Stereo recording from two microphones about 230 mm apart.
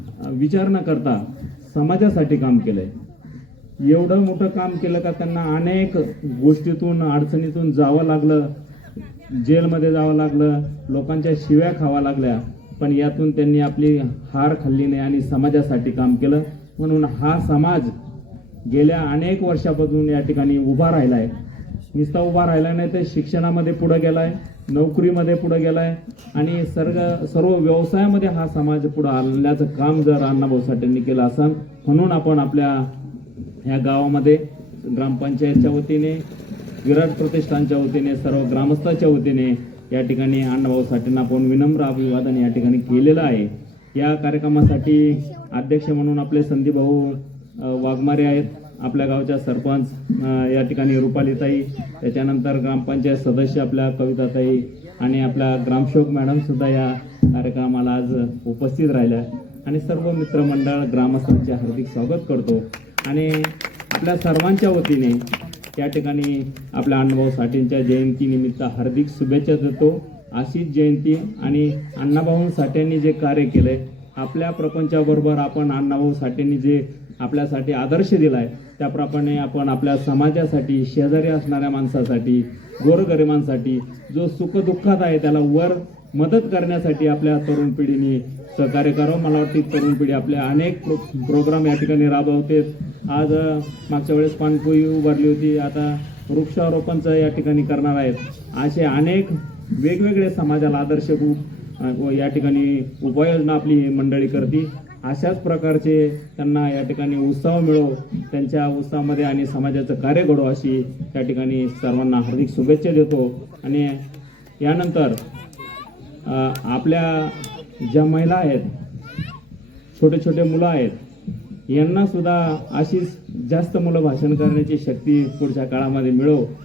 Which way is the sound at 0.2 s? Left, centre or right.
Left.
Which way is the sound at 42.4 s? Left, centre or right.
Left.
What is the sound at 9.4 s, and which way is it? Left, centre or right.
A man's voice, left.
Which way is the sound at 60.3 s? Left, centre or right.
Left.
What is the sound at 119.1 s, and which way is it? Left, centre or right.
Children playing, left.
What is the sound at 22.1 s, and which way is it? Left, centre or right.
A man's voice, left.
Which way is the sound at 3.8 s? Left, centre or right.
Left.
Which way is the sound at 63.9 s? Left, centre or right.
Left.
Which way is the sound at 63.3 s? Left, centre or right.
Left.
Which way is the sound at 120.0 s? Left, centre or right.
Left.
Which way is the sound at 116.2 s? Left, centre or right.
Left.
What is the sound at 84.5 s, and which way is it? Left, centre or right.
Speech, left.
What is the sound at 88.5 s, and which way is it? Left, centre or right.
Speech, left.